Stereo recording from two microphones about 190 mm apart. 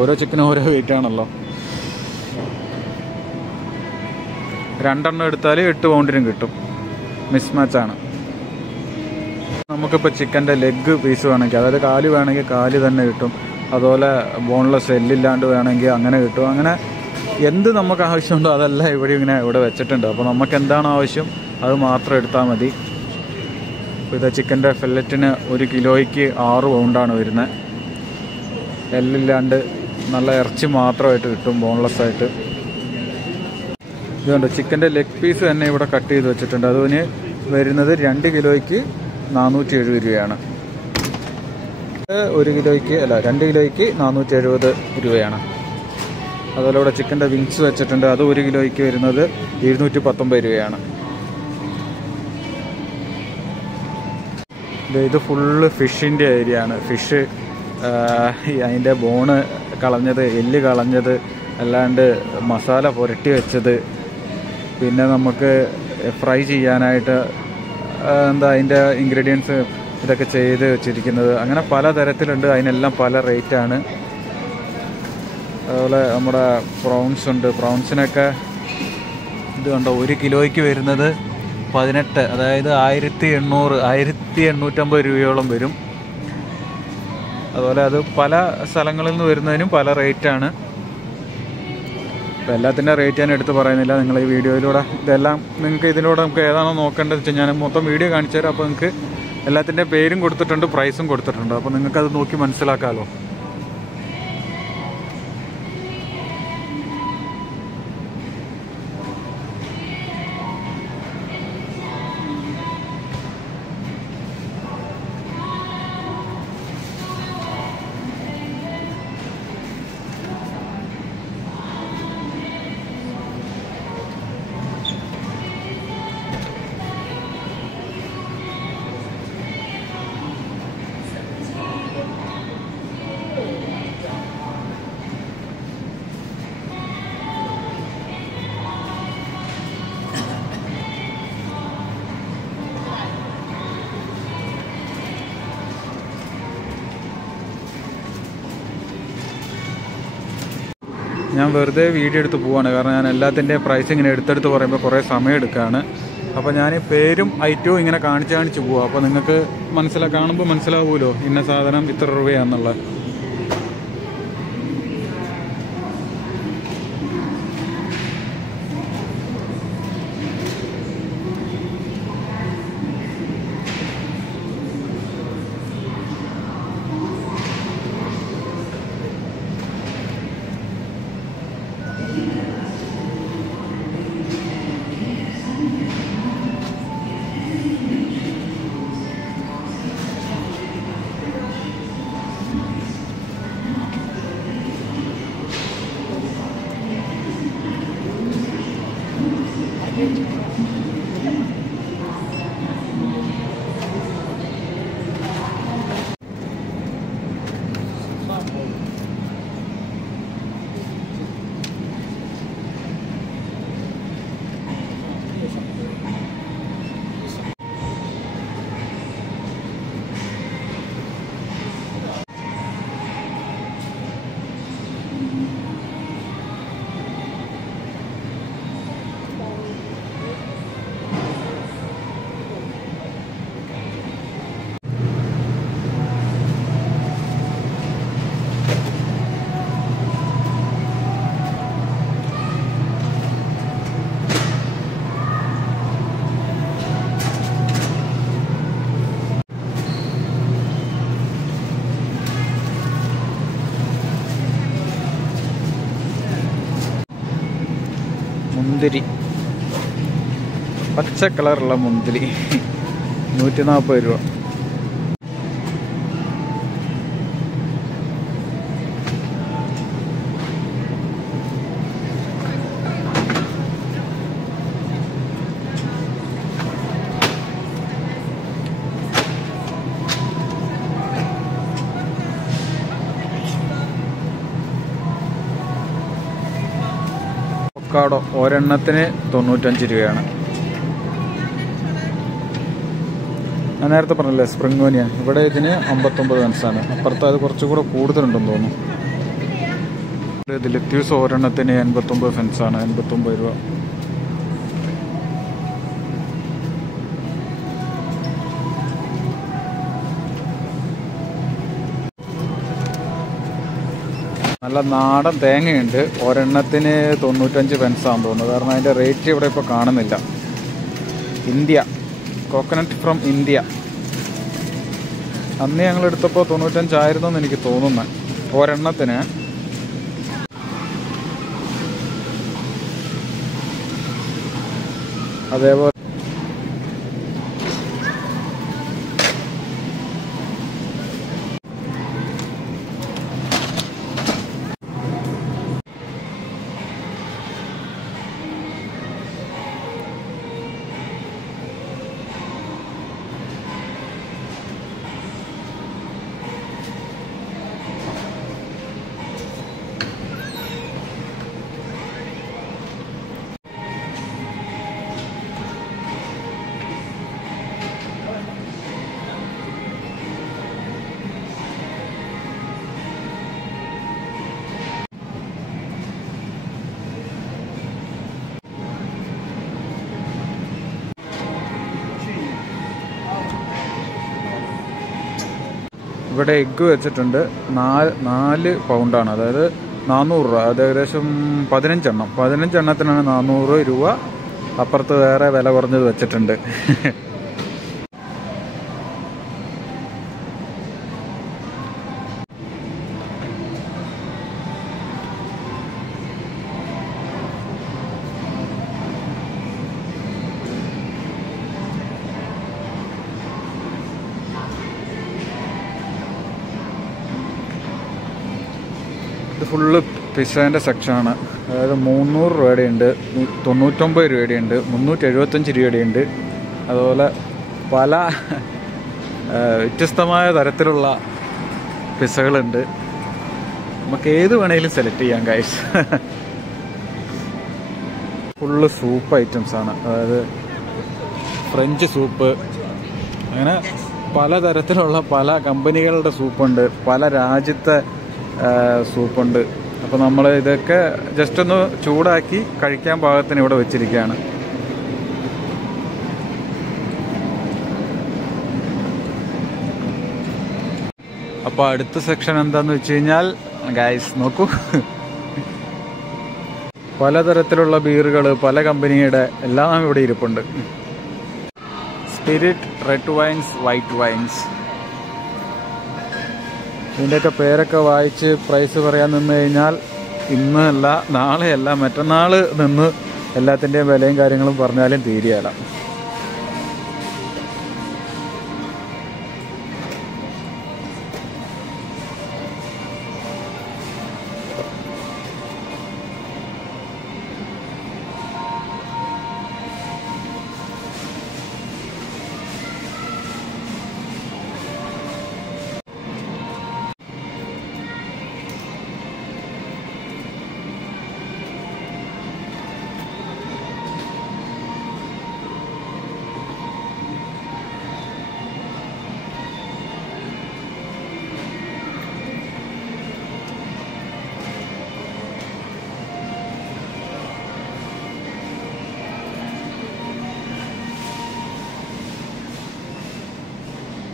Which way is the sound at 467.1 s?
5° right (ahead or behind).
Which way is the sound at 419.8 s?
10° right (ahead or behind).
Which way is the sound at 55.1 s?
15° right (ahead or behind).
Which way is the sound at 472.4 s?
10° left (ahead or behind).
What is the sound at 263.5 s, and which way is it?
Speech, 5° right (ahead or behind).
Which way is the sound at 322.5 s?
10° left (ahead or behind).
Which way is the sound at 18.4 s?
25° right (ahead or behind).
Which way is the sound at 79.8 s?
5° left (ahead or behind).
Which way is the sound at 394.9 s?
15° right (ahead or behind).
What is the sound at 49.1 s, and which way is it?
Speech, 15° right (ahead or behind).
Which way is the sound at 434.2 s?
5° right (ahead or behind).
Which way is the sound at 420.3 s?
5° left (ahead or behind).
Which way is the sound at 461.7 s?
Centre (ahead or behind).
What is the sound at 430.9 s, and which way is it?
Speech, 30° right (ahead or behind).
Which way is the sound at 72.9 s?
15° left (ahead or behind).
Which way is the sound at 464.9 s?
15° right (ahead or behind).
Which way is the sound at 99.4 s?
10° right (ahead or behind).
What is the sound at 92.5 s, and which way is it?
Speech, centre (ahead or behind).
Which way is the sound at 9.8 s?
5° right (ahead or behind).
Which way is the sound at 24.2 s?
15° right (ahead or behind).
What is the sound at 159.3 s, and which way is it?
Speech, 30° left (ahead or behind).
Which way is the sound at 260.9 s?
Centre (ahead or behind).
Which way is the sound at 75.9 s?
Centre (ahead or behind).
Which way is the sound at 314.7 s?
5° left (ahead or behind).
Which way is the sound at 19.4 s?
Centre (ahead or behind).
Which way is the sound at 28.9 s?
10° right (ahead or behind).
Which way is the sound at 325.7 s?
Centre (ahead or behind).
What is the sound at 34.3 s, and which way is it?
Speech, 10° right (ahead or behind).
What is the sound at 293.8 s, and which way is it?
Speech, 10° right (ahead or behind).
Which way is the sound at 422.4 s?
5° left (ahead or behind).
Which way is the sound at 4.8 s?
5° right (ahead or behind).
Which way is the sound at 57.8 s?
Centre (ahead or behind).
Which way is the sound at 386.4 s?
5° right (ahead or behind).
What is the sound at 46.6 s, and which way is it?
Speech, 10° right (ahead or behind).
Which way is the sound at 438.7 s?
15° right (ahead or behind).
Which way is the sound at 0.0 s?
30° right (ahead or behind).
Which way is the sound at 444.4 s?
30° right (ahead or behind).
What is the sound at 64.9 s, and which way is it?
Speech, 10° right (ahead or behind).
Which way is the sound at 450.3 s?
5° right (ahead or behind).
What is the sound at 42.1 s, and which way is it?
Speech, 20° right (ahead or behind).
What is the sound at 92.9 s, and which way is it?
Speech, centre (ahead or behind).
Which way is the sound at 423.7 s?
5° right (ahead or behind).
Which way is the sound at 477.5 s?
15° right (ahead or behind).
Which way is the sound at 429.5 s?
10° right (ahead or behind).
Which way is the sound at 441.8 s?
30° right (ahead or behind).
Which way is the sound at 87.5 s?
5° right (ahead or behind).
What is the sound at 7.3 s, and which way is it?
Speech, 10° right (ahead or behind).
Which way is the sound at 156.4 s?
15° left (ahead or behind).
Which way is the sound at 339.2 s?
60° left (ahead or behind).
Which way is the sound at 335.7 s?
5° right (ahead or behind).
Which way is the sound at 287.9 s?
10° right (ahead or behind).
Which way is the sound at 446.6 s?
15° right (ahead or behind).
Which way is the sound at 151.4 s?
5° left (ahead or behind).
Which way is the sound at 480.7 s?
10° left (ahead or behind).